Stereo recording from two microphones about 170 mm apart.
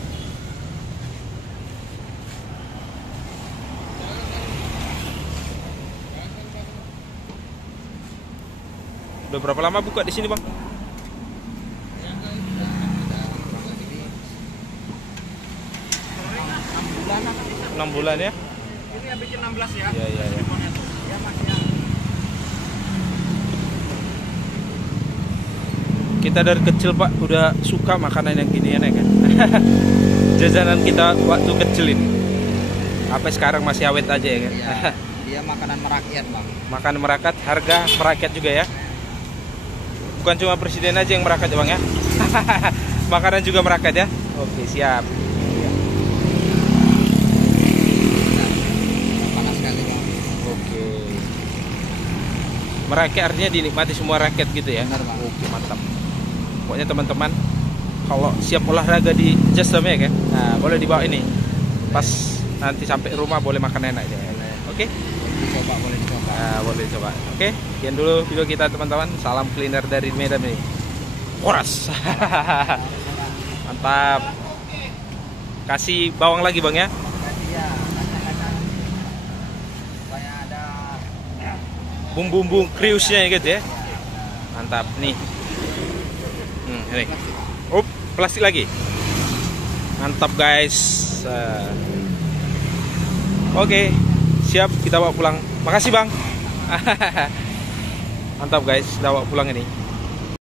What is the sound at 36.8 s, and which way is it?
Speech, centre (ahead or behind).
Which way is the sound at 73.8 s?
5° left (ahead or behind).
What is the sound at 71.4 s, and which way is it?
Speech, centre (ahead or behind).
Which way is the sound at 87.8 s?
5° left (ahead or behind).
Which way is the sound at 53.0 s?
Centre (ahead or behind).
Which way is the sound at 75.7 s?
5° left (ahead or behind).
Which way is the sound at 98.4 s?
5° left (ahead or behind).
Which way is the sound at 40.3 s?
5° left (ahead or behind).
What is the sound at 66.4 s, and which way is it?
Speech, centre (ahead or behind).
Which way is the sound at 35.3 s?
70° left (ahead or behind).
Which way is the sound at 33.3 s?
Centre (ahead or behind).